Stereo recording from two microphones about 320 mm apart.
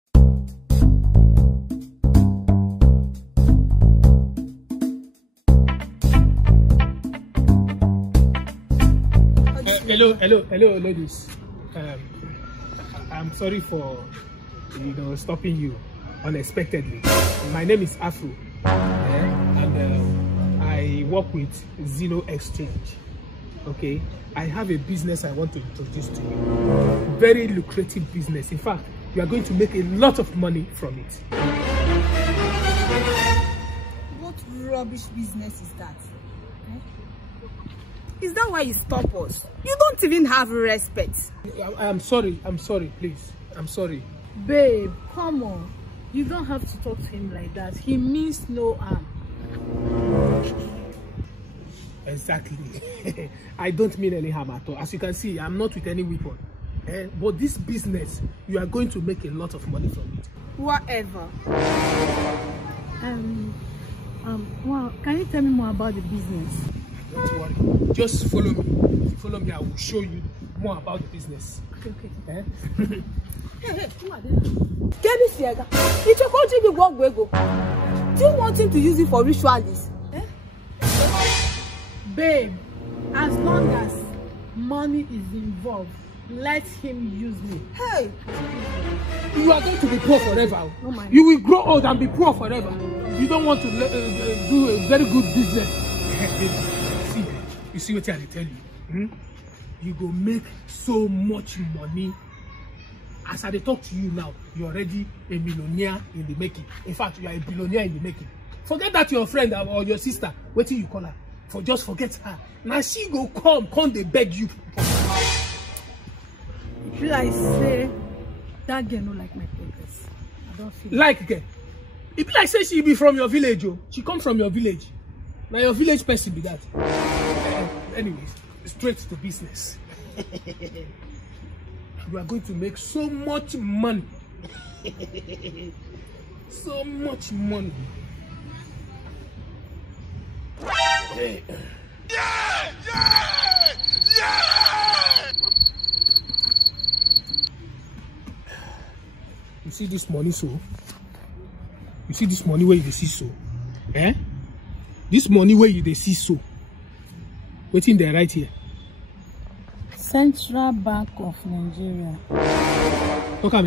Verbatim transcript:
Hello, hello, hello, ladies. Um, I'm sorry for, you know, stopping you unexpectedly. My name is Afro, yeah? and uh, I work with Zeno Exchange. Okay, I have a business I want to introduce to you. Very lucrative business. In fact, you are going to make a lot of money from it. What rubbish business is that? Okay. Is that why you stop us? You don't even have respect. I, I'm sorry. I'm sorry, please. I'm sorry. Babe, come on. You don't have to talk to him like that. He means no harm. Exactly. I don't mean any harm at all. As you can see, I'm not with any weapon. Eh? But this business, you are going to make a lot of money from it. Whatever. Um, um, well, can you tell me more about the business? Don't worry. Just follow me. If you follow me, I will show you more about the business. Okay, okay. Eh? Hey, hey, who are they? Do you want him to use it for rituals? Eh? Babe, as long as money is involved, let him use me. Hey! You are going to be poor forever. Oh my. You will grow old and be poor forever. You don't want to uh, uh, do a very good business. See, you see what I tell you? Hmm? You go make so much money. As I talk to you now, you're already a millionaire in the making. In fact, you are a billionaire in the making. Forget that your friend or your sister, what do you call her? For just forget her. Now she go come, come they beg you. Should I say that girl no like my progress? I don't feel like girl. It be like say she be from your village, oh. She come from your village. Now your village person be that. Uh, anyways, straight to business. You are going to make so much money. So much money. Hey. Yeah! Yeah! Yeah! You see this money, so? You see this money where you see so? Eh? This money where you see so? Waiting there right here. Central Bank of Nigeria. Okay.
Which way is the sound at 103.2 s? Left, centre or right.
Centre.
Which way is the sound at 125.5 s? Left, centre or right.
Centre.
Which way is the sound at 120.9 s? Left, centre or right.
Centre.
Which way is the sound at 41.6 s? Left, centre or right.
Centre.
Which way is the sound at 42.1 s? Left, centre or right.
Centre.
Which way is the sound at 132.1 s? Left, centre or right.
Centre.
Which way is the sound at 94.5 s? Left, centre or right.
Centre.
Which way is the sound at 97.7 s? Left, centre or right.
Centre.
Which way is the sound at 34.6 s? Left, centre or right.
Centre.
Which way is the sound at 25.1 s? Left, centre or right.
Centre.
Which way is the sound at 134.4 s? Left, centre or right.
Centre.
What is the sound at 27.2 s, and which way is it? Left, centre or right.
A woman's voice, centre.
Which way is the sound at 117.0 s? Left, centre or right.
Centre.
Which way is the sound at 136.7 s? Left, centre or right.
Centre.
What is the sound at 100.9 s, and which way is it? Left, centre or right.
Speech, centre.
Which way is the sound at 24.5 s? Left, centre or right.
Centre.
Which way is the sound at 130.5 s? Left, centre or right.
Centre.